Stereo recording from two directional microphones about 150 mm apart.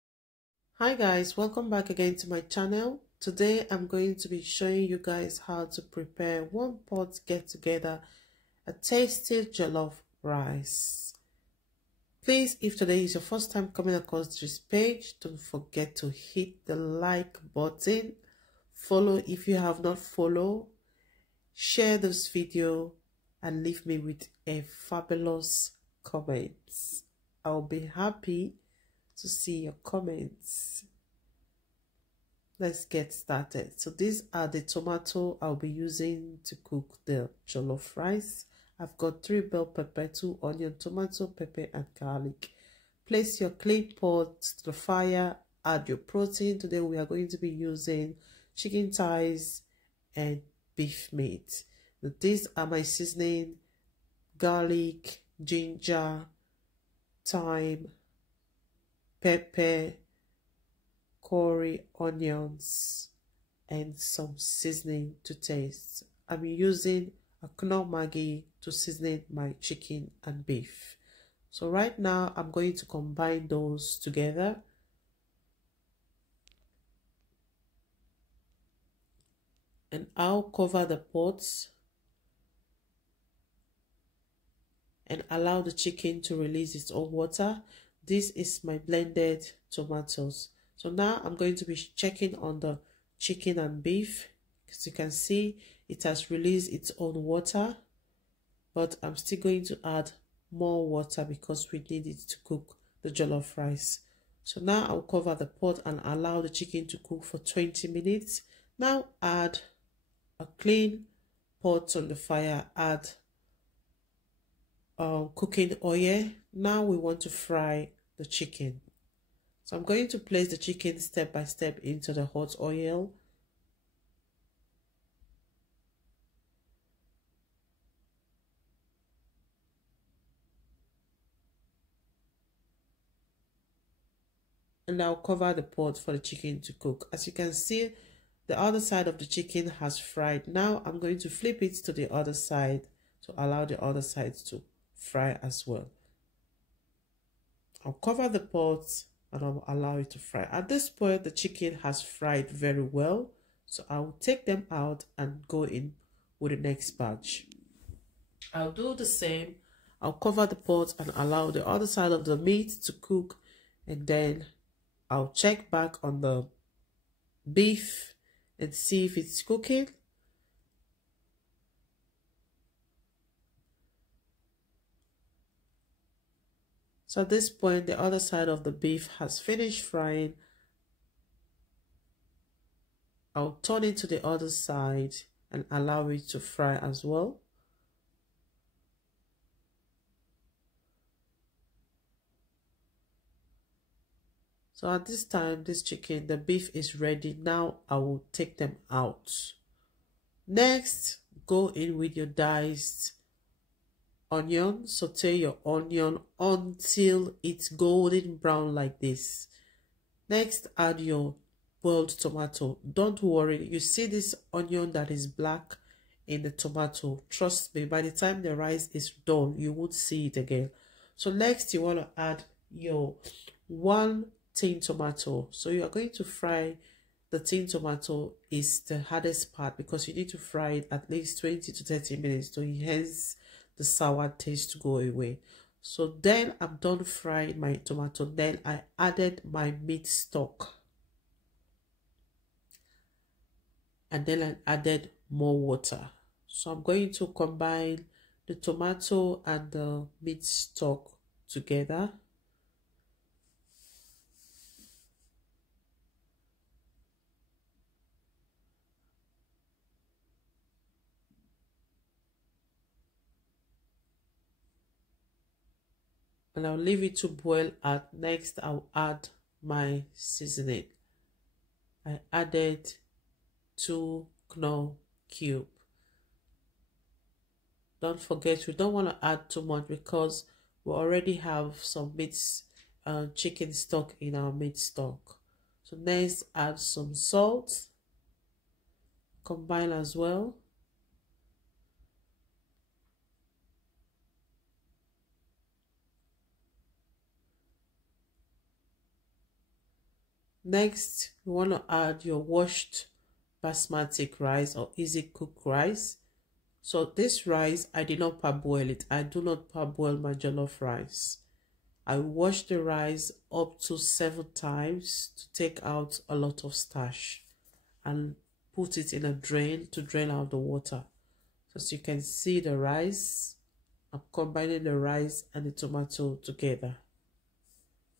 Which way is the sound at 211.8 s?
35° left (ahead or behind).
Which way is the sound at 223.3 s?
35° left (ahead or behind).